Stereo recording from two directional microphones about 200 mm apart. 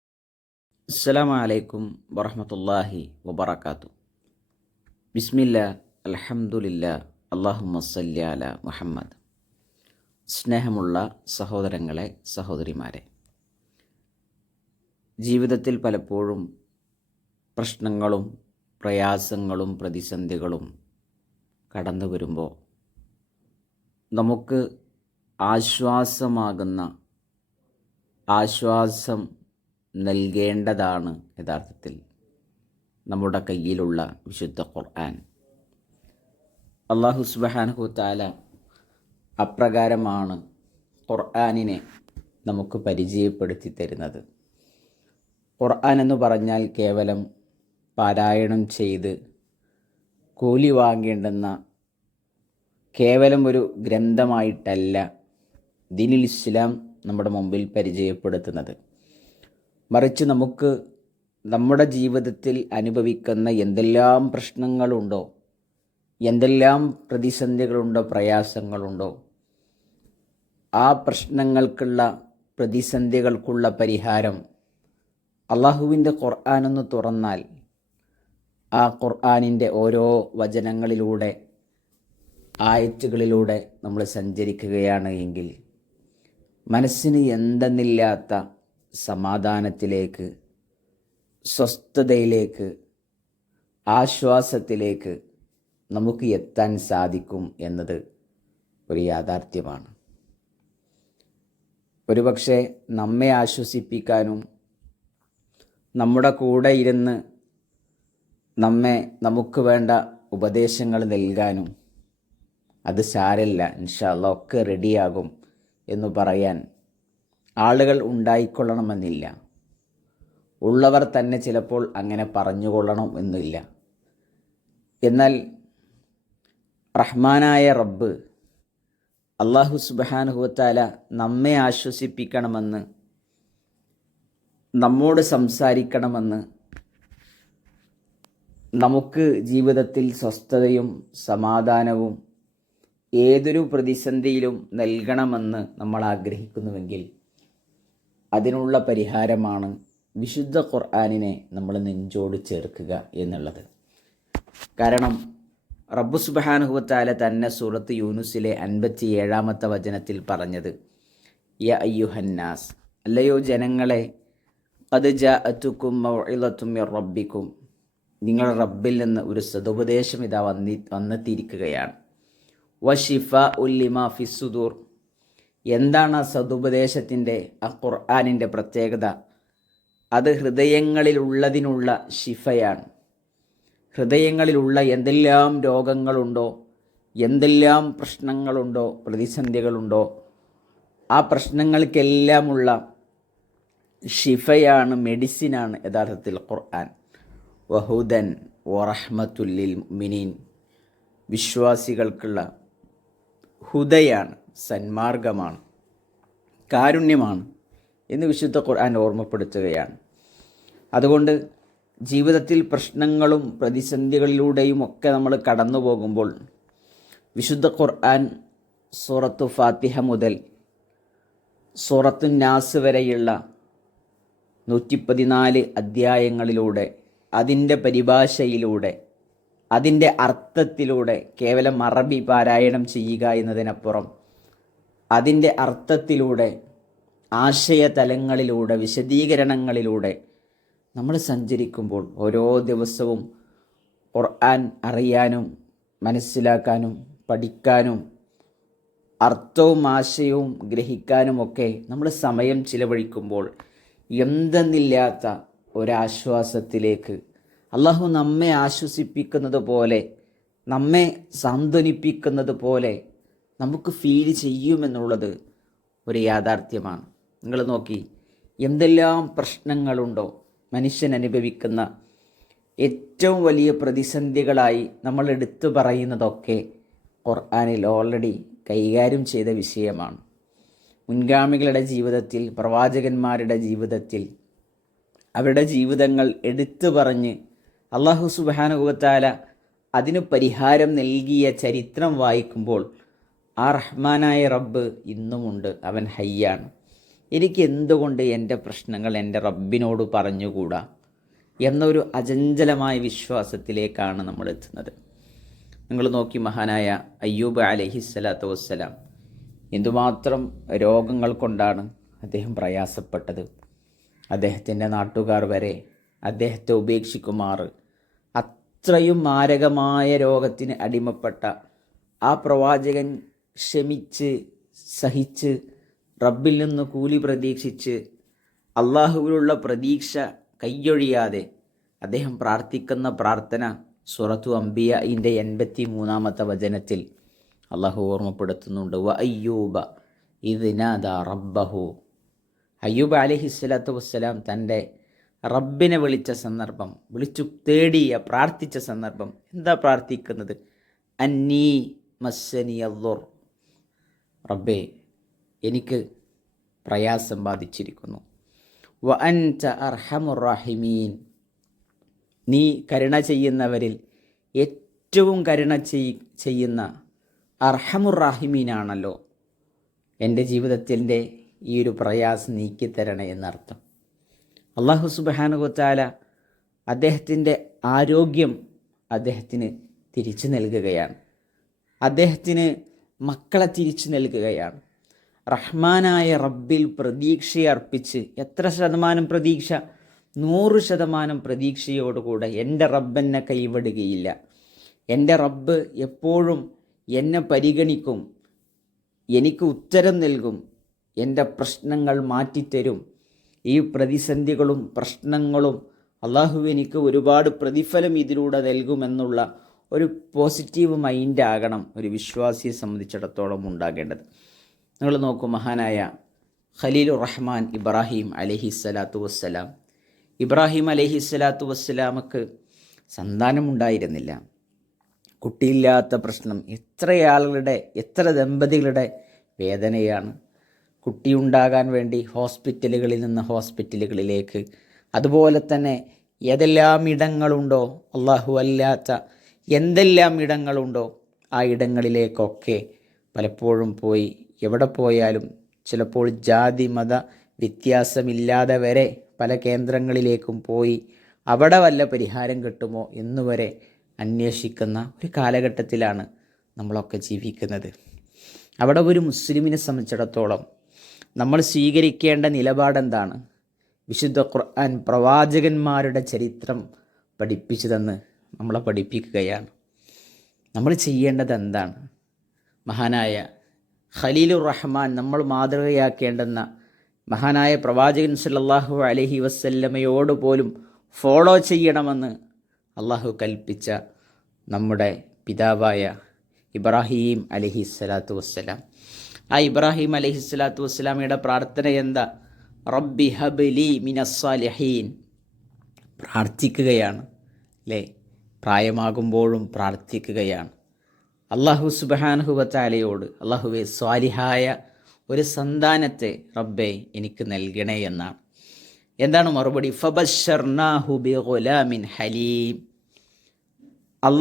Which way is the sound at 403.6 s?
Centre (ahead or behind).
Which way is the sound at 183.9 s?
10° left (ahead or behind).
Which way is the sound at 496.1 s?
5° right (ahead or behind).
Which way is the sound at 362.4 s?
10° left (ahead or behind).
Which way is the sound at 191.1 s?
10° left (ahead or behind).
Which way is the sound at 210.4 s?
10° left (ahead or behind).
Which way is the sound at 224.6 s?
10° left (ahead or behind).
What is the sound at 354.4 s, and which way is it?
Speech, 5° left (ahead or behind).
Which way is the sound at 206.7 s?
5° left (ahead or behind).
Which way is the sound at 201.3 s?
Centre (ahead or behind).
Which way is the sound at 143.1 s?
15° right (ahead or behind).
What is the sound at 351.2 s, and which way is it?
Speech, centre (ahead or behind).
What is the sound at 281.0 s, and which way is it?
Speech, 15° left (ahead or behind).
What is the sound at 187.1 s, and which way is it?
Speech, 15° left (ahead or behind).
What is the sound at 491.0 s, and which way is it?
A man's voice, centre (ahead or behind).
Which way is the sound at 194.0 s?
10° left (ahead or behind).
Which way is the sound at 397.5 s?
20° left (ahead or behind).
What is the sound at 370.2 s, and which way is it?
Speech, 5° left (ahead or behind).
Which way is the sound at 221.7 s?
5° left (ahead or behind).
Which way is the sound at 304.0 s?
10° left (ahead or behind).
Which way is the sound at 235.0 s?
15° left (ahead or behind).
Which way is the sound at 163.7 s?
Centre (ahead or behind).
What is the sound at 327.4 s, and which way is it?
Speech, 5° left (ahead or behind).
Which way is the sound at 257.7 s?
15° left (ahead or behind).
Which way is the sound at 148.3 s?
15° right (ahead or behind).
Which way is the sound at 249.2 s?
15° left (ahead or behind).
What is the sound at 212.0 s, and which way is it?
Speech, 10° left (ahead or behind).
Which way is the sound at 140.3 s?
20° right (ahead or behind).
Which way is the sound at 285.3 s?
10° left (ahead or behind).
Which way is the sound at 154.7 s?
5° right (ahead or behind).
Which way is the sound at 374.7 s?
10° left (ahead or behind).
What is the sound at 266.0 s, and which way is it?
Speech, centre (ahead or behind).